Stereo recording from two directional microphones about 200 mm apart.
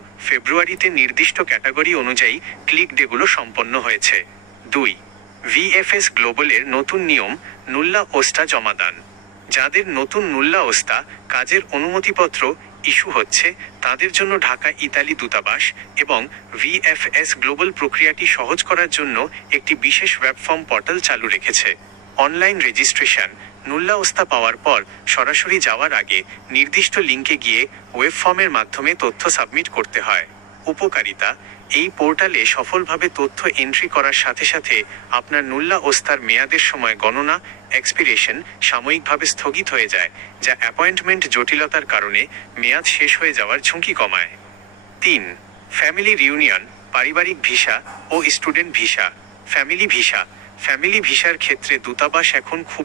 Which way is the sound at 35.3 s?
40° right (ahead or behind).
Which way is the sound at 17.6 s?
45° right (ahead or behind).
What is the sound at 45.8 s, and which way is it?
Speech, 45° right (ahead or behind).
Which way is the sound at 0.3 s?
40° right (ahead or behind).